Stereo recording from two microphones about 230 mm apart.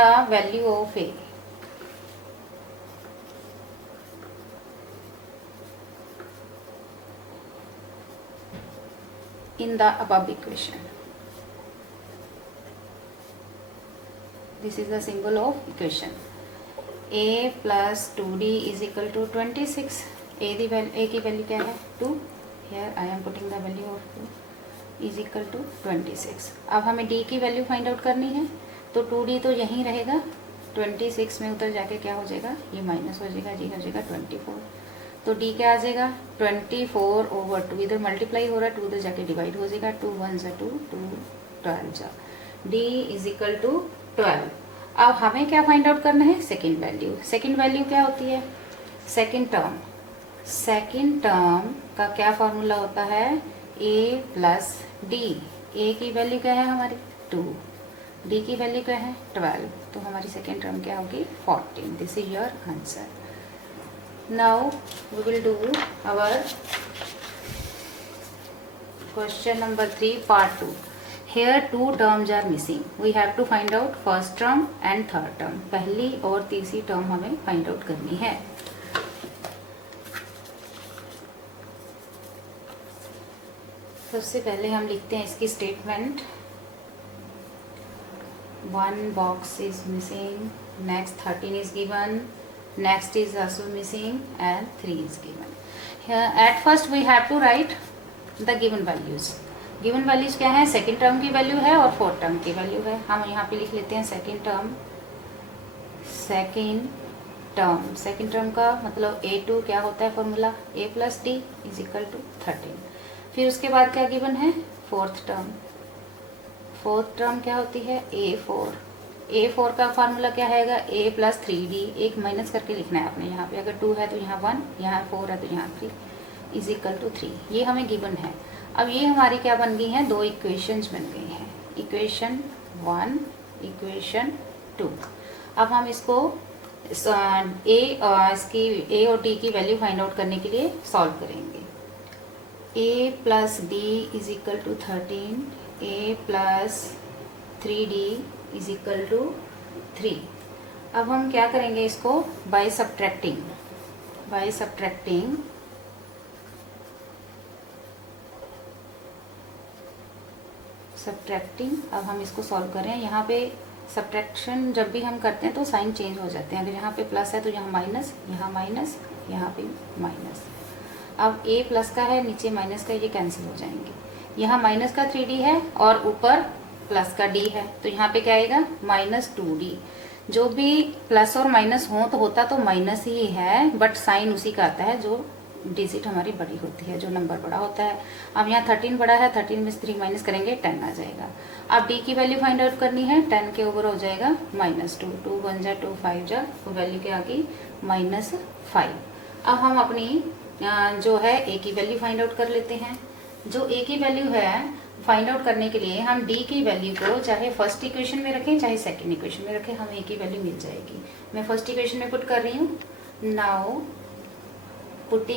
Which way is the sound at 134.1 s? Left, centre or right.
Centre.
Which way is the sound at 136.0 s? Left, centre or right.
Right.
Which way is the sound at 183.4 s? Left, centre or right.
Centre.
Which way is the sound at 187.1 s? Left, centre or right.
Centre.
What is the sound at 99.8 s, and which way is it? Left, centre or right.
A woman's voice, centre.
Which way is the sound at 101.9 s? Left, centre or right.
Right.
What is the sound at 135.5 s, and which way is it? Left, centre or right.
A woman's voice, centre.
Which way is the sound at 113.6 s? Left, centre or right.
Centre.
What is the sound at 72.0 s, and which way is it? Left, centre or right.
Speech, centre.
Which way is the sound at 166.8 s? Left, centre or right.
Centre.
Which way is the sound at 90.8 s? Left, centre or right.
Centre.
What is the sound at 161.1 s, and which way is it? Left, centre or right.
A woman's voice, centre.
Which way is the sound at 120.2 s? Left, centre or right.
Centre.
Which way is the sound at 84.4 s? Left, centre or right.
Centre.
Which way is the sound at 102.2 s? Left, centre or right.
Centre.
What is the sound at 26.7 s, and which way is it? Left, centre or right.
A woman's voice, centre.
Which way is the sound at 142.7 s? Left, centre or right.
Centre.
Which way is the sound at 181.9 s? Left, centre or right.
Right.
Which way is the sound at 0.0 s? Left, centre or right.
Centre.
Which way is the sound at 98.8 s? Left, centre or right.
Centre.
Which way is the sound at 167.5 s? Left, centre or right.
Centre.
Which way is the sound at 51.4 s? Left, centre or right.
Centre.